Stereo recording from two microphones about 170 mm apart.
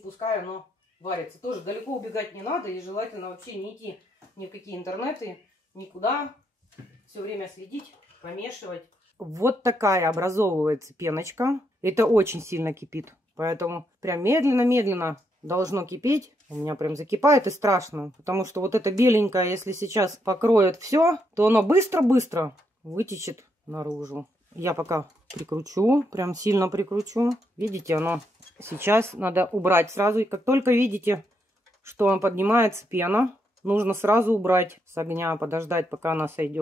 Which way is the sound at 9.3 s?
15° right (ahead or behind).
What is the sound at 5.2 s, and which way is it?
Speech, 20° left (ahead or behind).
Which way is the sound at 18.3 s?
15° right (ahead or behind).